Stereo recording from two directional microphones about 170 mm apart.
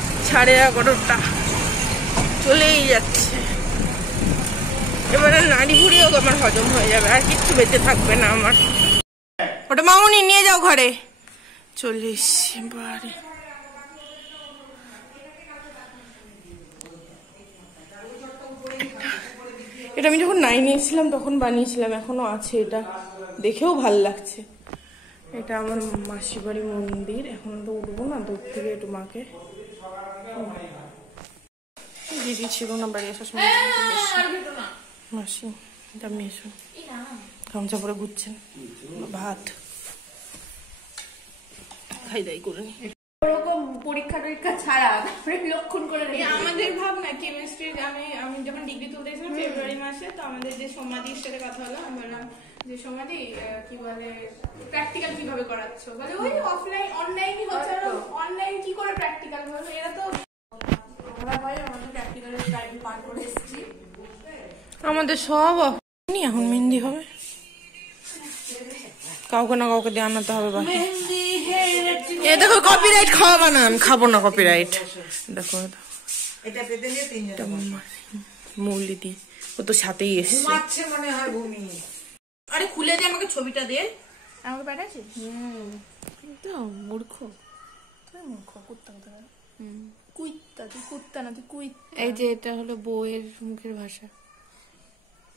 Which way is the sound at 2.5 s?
5° left (ahead or behind).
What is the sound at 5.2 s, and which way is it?
A woman's voice, centre (ahead or behind).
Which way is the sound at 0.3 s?
Centre (ahead or behind).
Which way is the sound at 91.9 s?
50° right (ahead or behind).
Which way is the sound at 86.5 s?
35° right (ahead or behind).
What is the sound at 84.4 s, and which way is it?
Speech, 20° right (ahead or behind).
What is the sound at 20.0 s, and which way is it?
A woman's voice, centre (ahead or behind).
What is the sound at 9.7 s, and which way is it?
A woman's voice, centre (ahead or behind).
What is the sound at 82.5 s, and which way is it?
A woman's voice, 10° left (ahead or behind).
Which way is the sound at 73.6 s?
15° right (ahead or behind).